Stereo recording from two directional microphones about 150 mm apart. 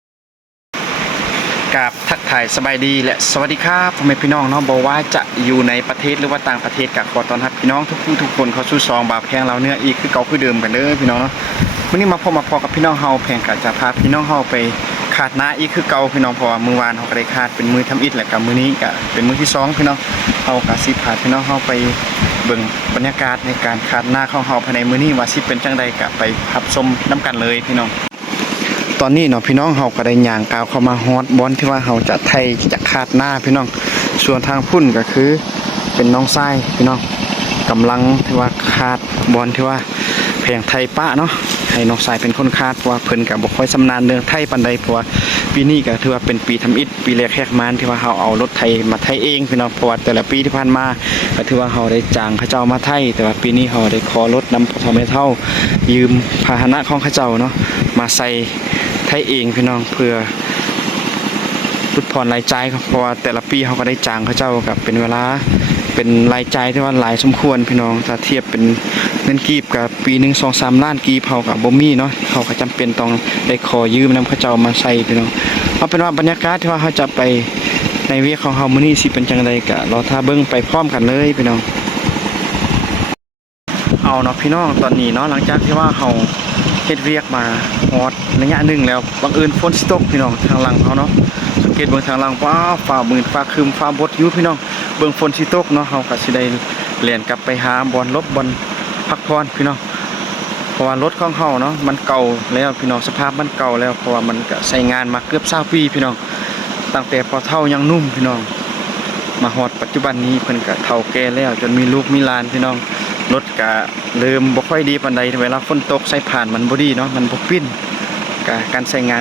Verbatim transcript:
กับทักทายสบายดีและสวัสดีครับพ่อแม่พี่น้องเนาะบอกว่าจะอยู่ในประเทศหรือว่าต่างประเทศกับขอต้อนรับพี่น้องทุกผู้ทุกคนเขาสู้ซองบาแพงเราเนื้ออีกคือเก่าคือเดิมกันเด้อพี่น้องเนาะวันนี้มาพบมาพอกับพี่น้องเฮาแพงกะจะพาพี่น้องเฮาไปขาดน้าอีกคือเก่าพี่น้องเพราะว่ามือวานเขาก็ได้ขาดเป็นมือทำอิฐแหละกับมือนี้กะเป็นมือที่สองพี่น้องเฮากะสิพาพี่น้องเฮาไปเบิ่งบรรยากาศในการขาดน้าของเฮาภายในมือนี้ว่าสิเป็นจังใดกะไปรับชมน้ำกันเลยพี่น้องตอนนี้เนาะพี่น้องเฮาก็ได้ย่างกาวเข้ามาฮอดบอลที่ว่าเฮาจะไทยจะขาดหน้าพี่น้องส่วนทางพุ่นก็คือเป็นน้องไส้พี่น้องกำลังที่ว่าขาดบอลที่ว่าแพงไทยป้าเนาะให้น้องไส้เป็นคนขาดเพราะว่าเพิ่นก็บ่ค่อยชำนาญเรื่องไทยปานใดเพราะว่าปีนี้ก็ถือว่าเป็นปีทำอิฐปีแรกแหกมานที่ว่าเฮาเอารถไทยมาไทยเองพี่น้องเพราะว่าแต่ละปีที่ผ่านมาก็ถือว่าเฮาได้จ้างเขาเจ้ามาไทยแต่ว่าปีนี้เฮาได้ขอรถนำพ่อแม่เฒ่ายืมพาหนะของเขาเจ้าเนาะมาใส่ไทยเองพี่น้องเพื่อลดผ่อนรายจ่ายเพราะว่าแต่ละปีเขาก็ได้จ้างเขาเจ้ากับเป็นเวลาเป็นรายจ่ายที่ว่าหลายสมควรพี่น้องถ้าเทียบเป็นเงินกีบกับปีหนึ่งสองสามล้านกีบเขากับบ่มีเนาะเขาก็จำเป็นต้องได้ขอยืมนำเขาเจ้ามาใส่พี่น้องเอาเป็นว่าบรรยากาศที่ว่าเขาจะไปในเวียของเขามื้อนี้สิเป็นจังไดกะรอท่าเบิ่งไปพร้อมกันเลยพี่น้องเอาเนาะพี่น้องตอนนี้เนาะหลังจากที่ว่าเขาเฮ็ดเวียกมาฮอดระยะหนึ่งแล้วบังเอิญฝนสิตกพี่น้องทางหลังเขาเนาะสังเกตเบิ่งทางหลังว้าวฟ้ามืดฟ้าครึมฟ้าบดอยู่พี่น้องเบิ่งฝนสิตกเนาะเฮาก็สิได้เลียนกลับไปหาบอลลบบอลพักผ่อนพี่น้องเพราะว่ารถของเฮาเนาะมันเก่าแล้วพี่น้องสภาพมันเก่าแล้วเพราะว่ามันก็ใช้งานมาเกือบยี่สิบปีพี่น้องตั้งแต่พอเฒ่ายังนุ่มพี่น้องมาฮอดปัจจุบันนี้เพิ่นก็เฒ่าแก่แล้วจนมีลูกมีหลานพี่น้องรถก็เริ่มบ่ค่อยดีปานใดเวลาฝนตกใส่ผ่านมันบ่ดีเนาะมันบ่ปิ้นก็การใช้งาน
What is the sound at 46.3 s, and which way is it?
Speech, 10° left (ahead or behind).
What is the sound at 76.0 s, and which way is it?
Speech, 15° left (ahead or behind).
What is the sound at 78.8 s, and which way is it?
Speech, 40° left (ahead or behind).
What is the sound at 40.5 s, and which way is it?
Speech, 10° left (ahead or behind).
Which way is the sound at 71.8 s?
30° left (ahead or behind).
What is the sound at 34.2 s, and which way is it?
Speech, 10° left (ahead or behind).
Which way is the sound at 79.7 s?
20° left (ahead or behind).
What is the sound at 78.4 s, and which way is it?
Speech, 5° left (ahead or behind).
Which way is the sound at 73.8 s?
35° left (ahead or behind).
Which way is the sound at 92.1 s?
Centre (ahead or behind).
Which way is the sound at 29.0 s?
10° left (ahead or behind).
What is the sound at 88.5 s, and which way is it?
Speech, 10° left (ahead or behind).